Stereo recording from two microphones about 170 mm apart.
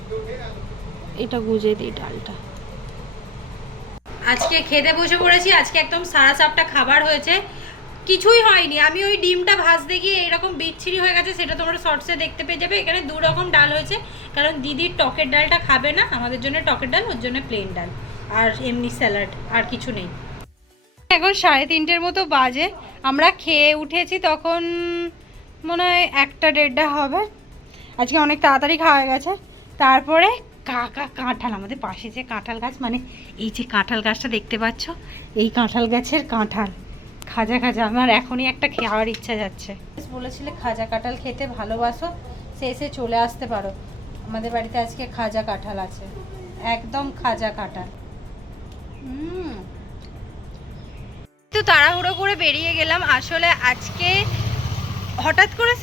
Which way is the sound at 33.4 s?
5° left (ahead or behind).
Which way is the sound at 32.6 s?
15° right (ahead or behind).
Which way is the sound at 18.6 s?
40° left (ahead or behind).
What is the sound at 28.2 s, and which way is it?
A woman's voice, 15° right (ahead or behind).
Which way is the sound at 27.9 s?
30° right (ahead or behind).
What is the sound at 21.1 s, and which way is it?
A woman's voice, centre (ahead or behind).